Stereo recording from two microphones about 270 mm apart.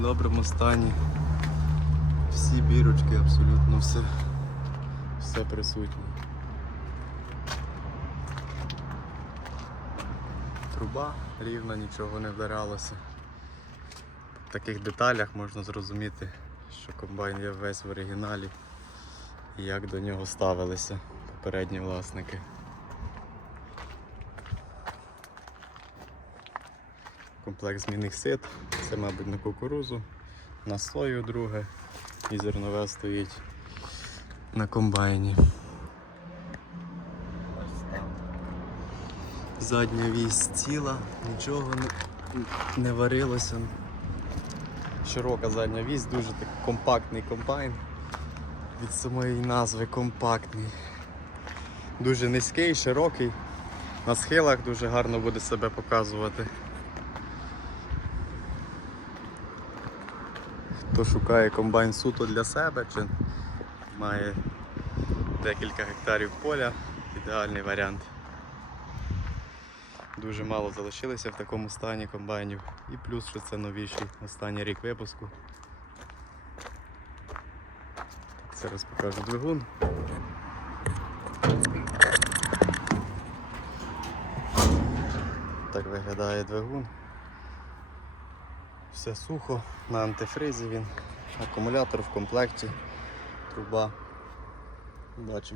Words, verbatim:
В доброму стані. Всі бірочки, абсолютно все, все присутнє. Труба рівна, нічого не вдарялося. В таких деталях можна зрозуміти, що комбайн є весь в оригіналі і як до нього ставилися попередні власники. Комплект змінних сит, це, мабуть, на кукурузу, на сою друге і зернове стоїть на комбайні. Задня вісь ціла, нічого не, не варилося. Широка задня вісь, дуже так компактний комбайн. Від самої назви компактний. Дуже низький, широкий, на схилах дуже гарно буде себе показувати. Хто шукає комбайн суто для себе, чи має декілька гектарів поля, ідеальний варіант. Дуже мало залишилося в такому стані комбайнів. І плюс, що це новіший, останній рік випуску. Зараз покажу двигун. Так виглядає двигун. Все сухо, на антифризі він, акумулятор в комплекті, труба. Бачимо.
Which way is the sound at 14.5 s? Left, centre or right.
Centre.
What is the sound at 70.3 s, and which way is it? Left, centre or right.
Speech, centre.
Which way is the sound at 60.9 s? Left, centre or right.
Centre.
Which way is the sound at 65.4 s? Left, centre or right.
Centre.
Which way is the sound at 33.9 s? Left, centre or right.
Centre.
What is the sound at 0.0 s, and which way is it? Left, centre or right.
Speech, left.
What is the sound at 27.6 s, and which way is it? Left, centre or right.
Speech, centre.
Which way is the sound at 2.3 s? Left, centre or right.
Centre.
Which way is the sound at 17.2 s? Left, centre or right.
Centre.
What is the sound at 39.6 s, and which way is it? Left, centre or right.
Speech, left.